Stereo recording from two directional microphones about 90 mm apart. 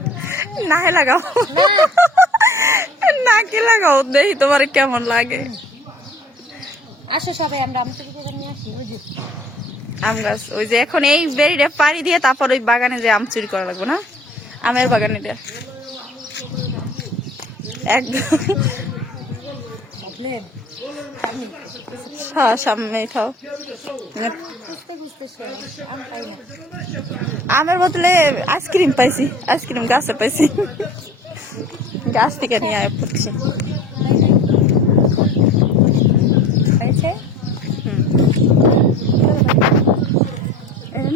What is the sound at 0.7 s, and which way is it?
Speech, 30° right (ahead or behind).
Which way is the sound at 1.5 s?
55° right (ahead or behind).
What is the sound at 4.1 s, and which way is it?
Speech, 10° right (ahead or behind).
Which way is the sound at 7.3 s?
80° right.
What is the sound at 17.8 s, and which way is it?
Speech, 25° right (ahead or behind).